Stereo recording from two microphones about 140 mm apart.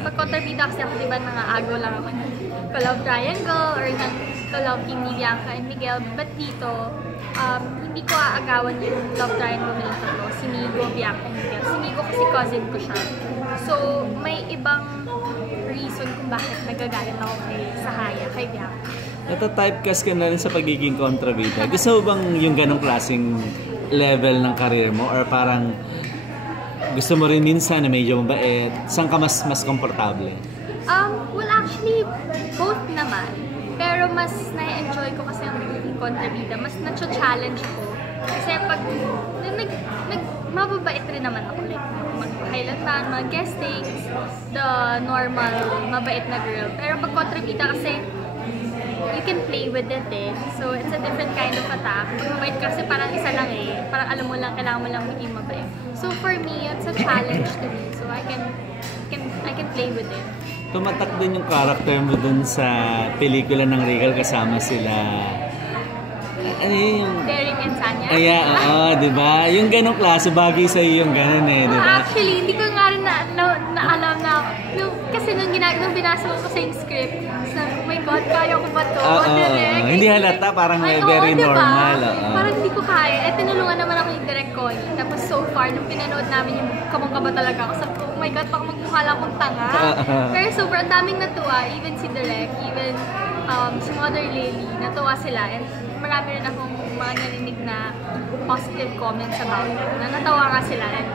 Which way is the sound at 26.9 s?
40° left (ahead or behind).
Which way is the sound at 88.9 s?
5° left (ahead or behind).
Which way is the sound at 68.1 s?
45° left (ahead or behind).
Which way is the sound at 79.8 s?
40° left (ahead or behind).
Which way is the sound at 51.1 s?
Centre (ahead or behind).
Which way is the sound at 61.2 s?
45° left (ahead or behind).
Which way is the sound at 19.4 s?
45° left (ahead or behind).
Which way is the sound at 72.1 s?
5° left (ahead or behind).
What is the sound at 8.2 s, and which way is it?
A woman's voice, 10° left (ahead or behind).